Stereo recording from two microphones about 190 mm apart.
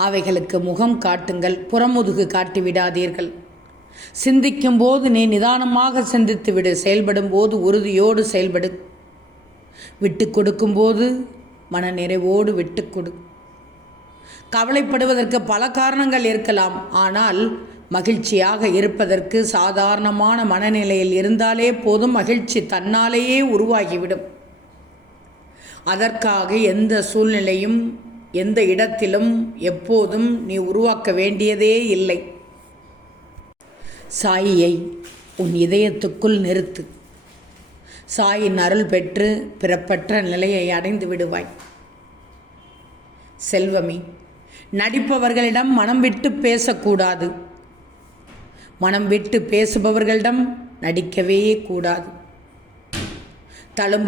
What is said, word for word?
அவைகளுக்கு முகம் காட்டுங்கள், புறமுதுகு காட்டி விடாதீர்கள். சிந்திக்கும் போது நீ நிதானமாக சிந்தித்து விடு. செயல்படும் போது உறுதியோடு செயல்படு. விட்டு கொடுக்கும்போது மன நிறைவோடு விட்டு கொடு. கவலைப்படுவதற்கு பல காரணங்கள் இருக்கலாம். ஆனால் மகிழ்ச்சியாக இருப்பதற்கு சாதாரணமான மனநிலையில் இருந்தாலே போதும். மகிழ்ச்சி தன்னாலேயே உருவாகிவிடும். அதற்காக எந்த சூழ்நிலையும் எந்த இடத்திலும் எப்போதும் நீ உருவாக்க வேண்டியதே இல்லை. சாயியை உன் இதயத்துக்குள் நிறுத்து. சாயின் அருள் பெற்று பிறப்பற்ற நிலையை அடைந்து விடுவாய். செல்வமே, நடிப்பவர்களிடம் மனம் விட்டு பேசக்கூடாது. மனம் விட்டு பேசுபவர்களிடம் நடிக்கவே கூடாது. தழும்பு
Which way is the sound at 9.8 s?
60° right (ahead or behind).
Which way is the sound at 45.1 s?
60° right (ahead or behind).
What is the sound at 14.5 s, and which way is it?
A man's voice, 60° right (ahead or behind).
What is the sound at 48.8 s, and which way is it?
A woman's voice, 60° right (ahead or behind).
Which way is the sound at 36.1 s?
50° right (ahead or behind).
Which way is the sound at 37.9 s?
65° right (ahead or behind).